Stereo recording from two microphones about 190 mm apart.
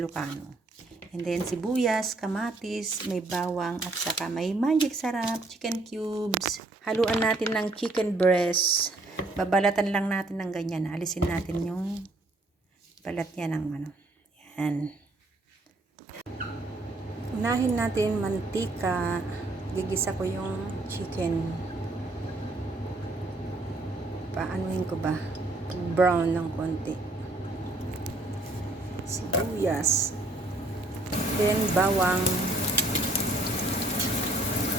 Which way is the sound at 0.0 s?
Centre (ahead or behind).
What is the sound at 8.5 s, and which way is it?
Speech, 30° left (ahead or behind).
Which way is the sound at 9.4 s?
Centre (ahead or behind).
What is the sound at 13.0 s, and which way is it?
Speech, 5° left (ahead or behind).